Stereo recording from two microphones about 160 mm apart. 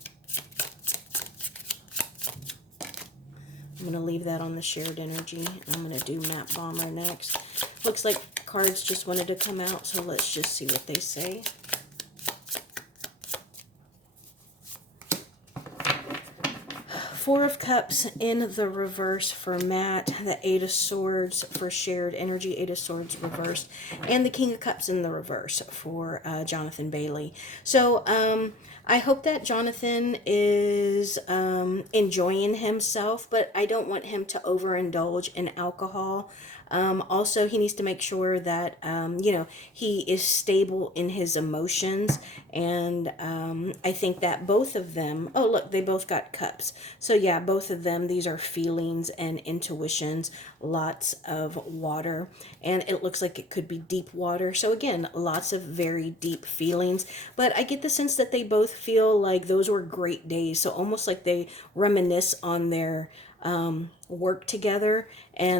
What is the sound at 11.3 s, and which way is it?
Shuffling cards, 5° left (ahead or behind).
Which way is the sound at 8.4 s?
35° left (ahead or behind).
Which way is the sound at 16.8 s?
30° left (ahead or behind).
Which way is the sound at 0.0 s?
15° left (ahead or behind).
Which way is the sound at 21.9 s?
40° left (ahead or behind).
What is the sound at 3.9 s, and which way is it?
Speech, 45° left (ahead or behind).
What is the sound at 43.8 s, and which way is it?
Speech, 45° left (ahead or behind).